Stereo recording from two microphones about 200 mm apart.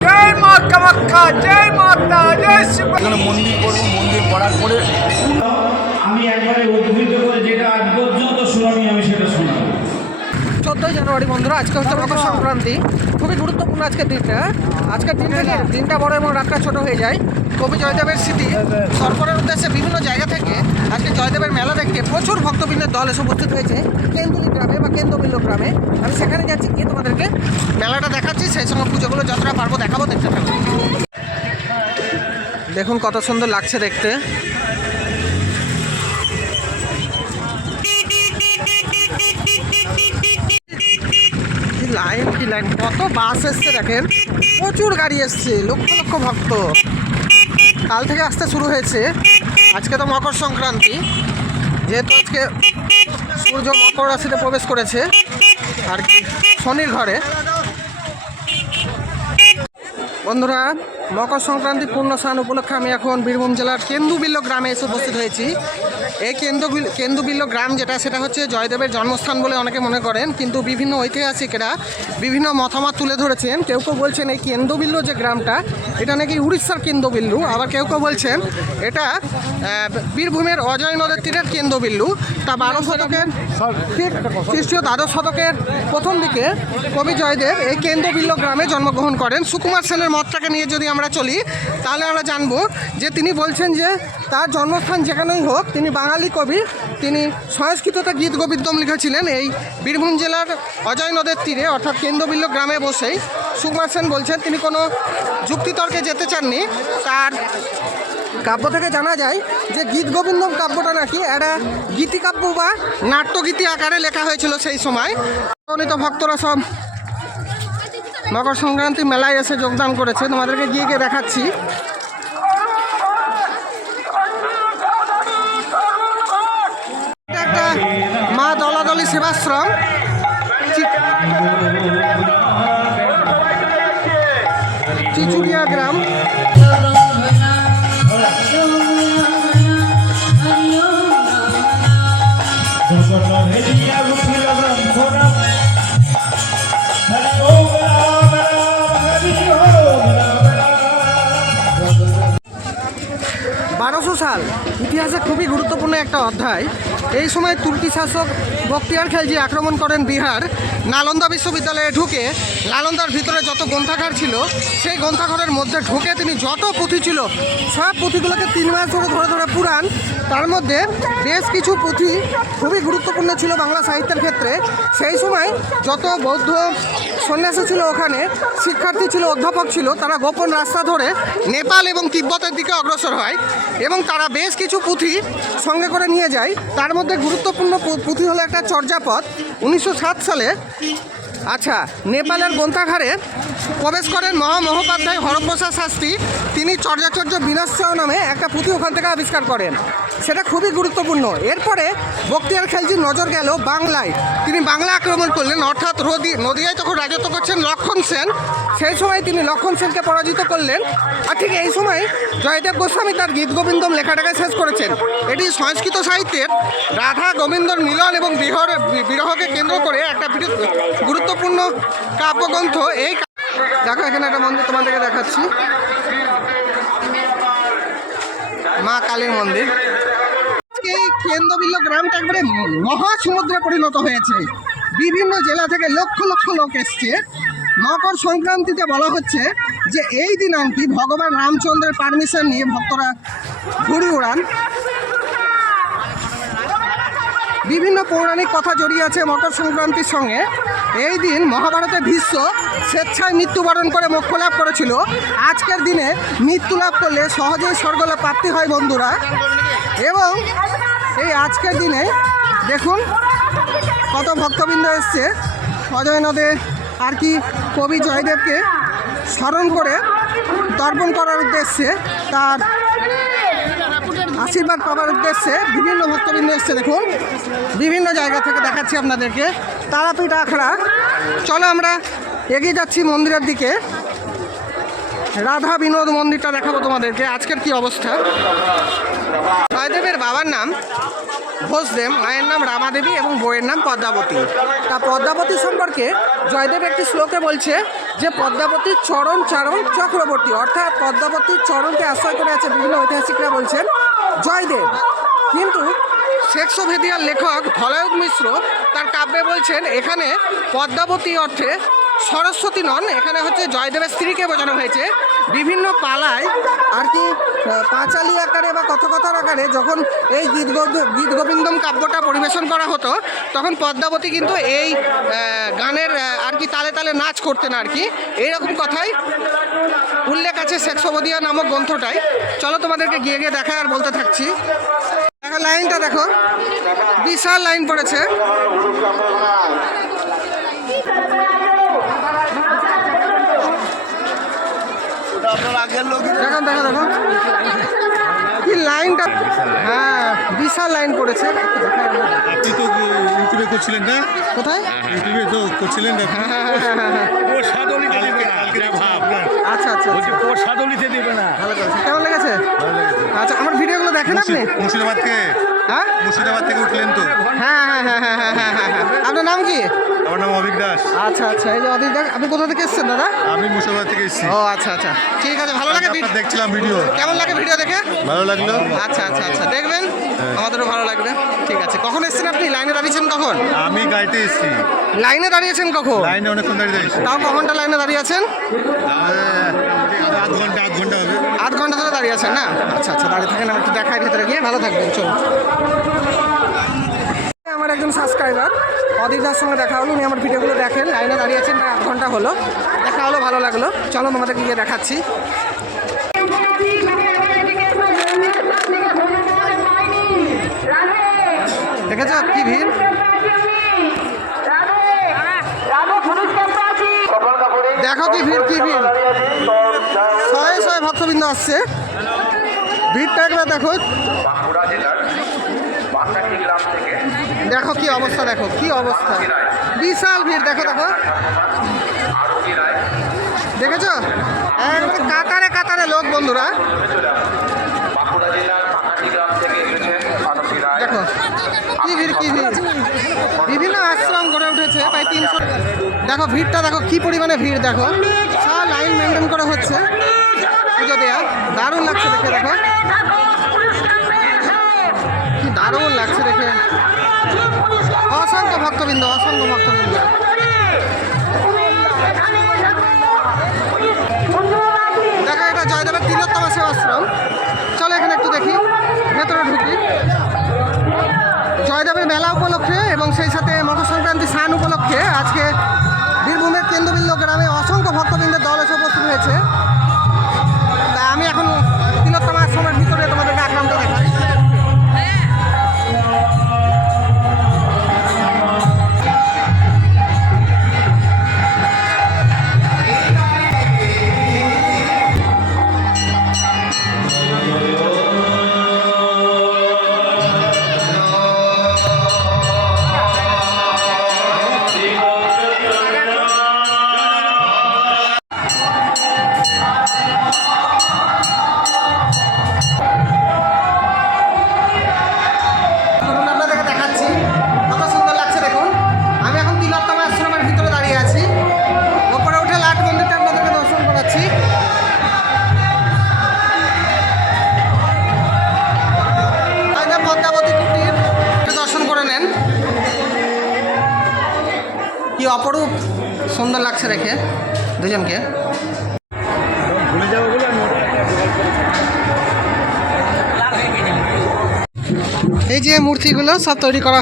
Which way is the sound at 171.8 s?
15° right (ahead or behind).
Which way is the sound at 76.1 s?
Centre (ahead or behind).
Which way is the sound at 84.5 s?
10° left (ahead or behind).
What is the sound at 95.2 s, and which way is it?
Speech, 10° right (ahead or behind).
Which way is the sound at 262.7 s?
10° left (ahead or behind).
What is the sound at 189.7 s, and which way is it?
Speech, 5° left (ahead or behind).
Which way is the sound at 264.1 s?
15° left (ahead or behind).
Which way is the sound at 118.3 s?
5° left (ahead or behind).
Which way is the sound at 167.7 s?
10° right (ahead or behind).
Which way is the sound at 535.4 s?
Centre (ahead or behind).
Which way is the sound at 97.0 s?
Centre (ahead or behind).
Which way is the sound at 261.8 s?
15° left (ahead or behind).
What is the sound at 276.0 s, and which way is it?
Speech, 25° left (ahead or behind).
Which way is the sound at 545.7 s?
5° right (ahead or behind).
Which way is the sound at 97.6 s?
10° right (ahead or behind).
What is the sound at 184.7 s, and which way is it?
Speech, 10° right (ahead or behind).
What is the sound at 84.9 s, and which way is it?
Speech, 5° right (ahead or behind).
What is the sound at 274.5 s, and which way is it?
A woman's voice, 10° left (ahead or behind).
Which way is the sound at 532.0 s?
Centre (ahead or behind).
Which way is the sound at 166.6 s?
10° right (ahead or behind).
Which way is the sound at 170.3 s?
5° left (ahead or behind).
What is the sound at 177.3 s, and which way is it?
Speech, 10° right (ahead or behind).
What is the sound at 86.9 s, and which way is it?
Speech, 5° left (ahead or behind).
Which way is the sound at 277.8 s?
5° right (ahead or behind).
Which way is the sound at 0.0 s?
5° right (ahead or behind).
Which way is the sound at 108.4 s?
5° right (ahead or behind).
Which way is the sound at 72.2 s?
5° right (ahead or behind).